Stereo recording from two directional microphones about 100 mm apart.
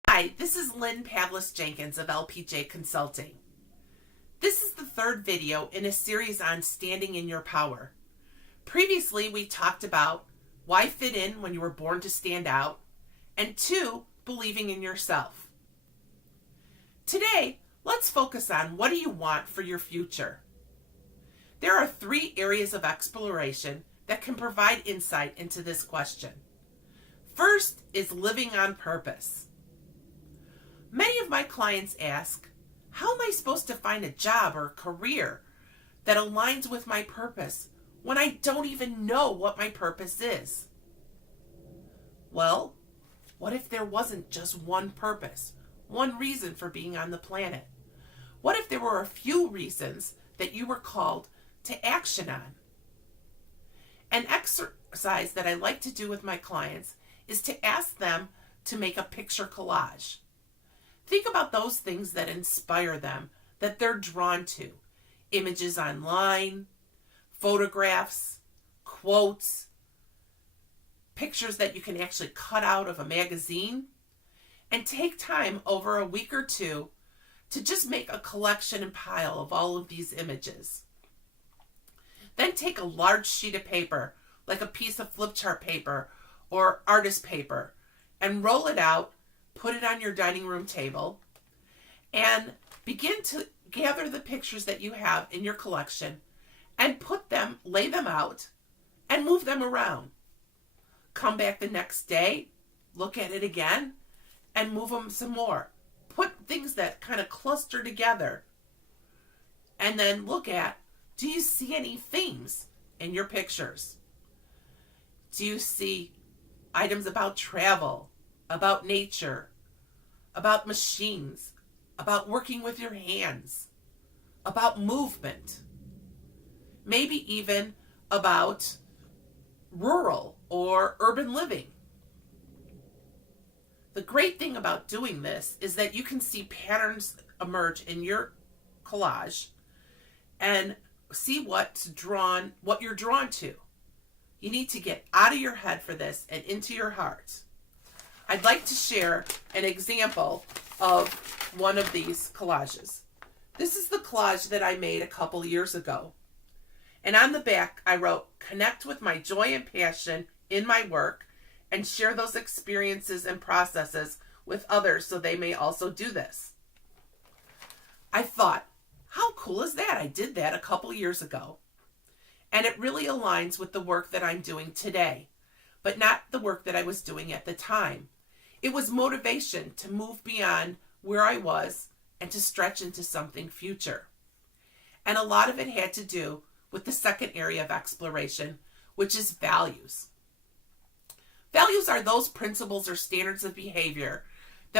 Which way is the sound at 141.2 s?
20° left (ahead or behind).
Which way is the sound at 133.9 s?
20° left (ahead or behind).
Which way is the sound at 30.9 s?
20° left (ahead or behind).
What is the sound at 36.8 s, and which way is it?
Speech, 15° left (ahead or behind).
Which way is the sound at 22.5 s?
20° left (ahead or behind).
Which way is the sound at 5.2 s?
20° left (ahead or behind).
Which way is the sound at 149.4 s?
20° left (ahead or behind).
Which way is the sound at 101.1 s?
15° left (ahead or behind).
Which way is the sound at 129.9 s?
15° left (ahead or behind).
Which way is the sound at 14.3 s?
15° left (ahead or behind).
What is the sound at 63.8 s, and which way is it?
Speech, 15° left (ahead or behind).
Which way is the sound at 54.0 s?
15° left (ahead or behind).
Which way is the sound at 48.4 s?
15° left (ahead or behind).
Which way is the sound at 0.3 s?
15° left (ahead or behind).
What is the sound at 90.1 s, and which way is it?
Speech, 15° left (ahead or behind).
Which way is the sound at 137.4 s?
20° left (ahead or behind).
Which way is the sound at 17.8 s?
15° left (ahead or behind).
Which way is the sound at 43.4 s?
20° left (ahead or behind).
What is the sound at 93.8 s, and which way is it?
Speech, 20° left (ahead or behind).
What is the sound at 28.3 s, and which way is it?
Speech, 15° left (ahead or behind).